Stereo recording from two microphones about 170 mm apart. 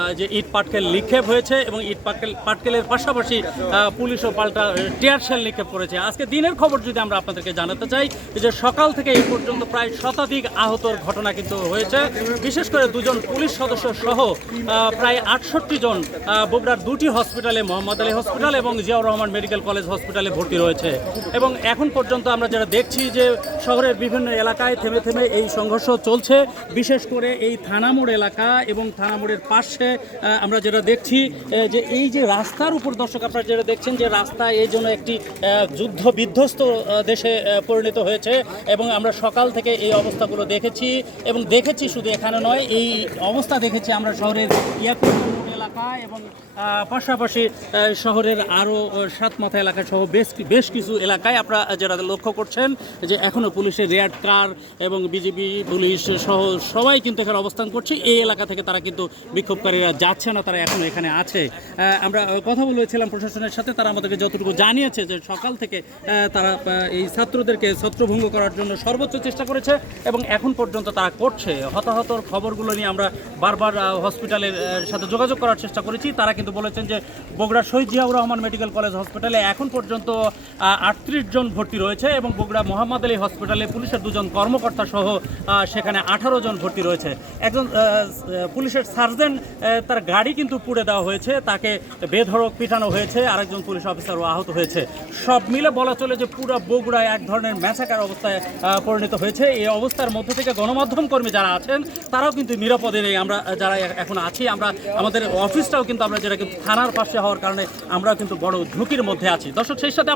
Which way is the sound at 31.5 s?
25° left (ahead or behind).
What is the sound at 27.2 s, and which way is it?
Speech, 85° left.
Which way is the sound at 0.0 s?
Centre (ahead or behind).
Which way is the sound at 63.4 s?
90° left.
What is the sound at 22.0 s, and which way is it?
Speech, centre (ahead or behind).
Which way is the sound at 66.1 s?
60° left (ahead or behind).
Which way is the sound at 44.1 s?
25° left (ahead or behind).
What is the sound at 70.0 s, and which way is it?
Speech, 10° left (ahead or behind).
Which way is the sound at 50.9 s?
30° left (ahead or behind).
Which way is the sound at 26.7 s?
50° left (ahead or behind).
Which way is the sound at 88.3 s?
15° right (ahead or behind).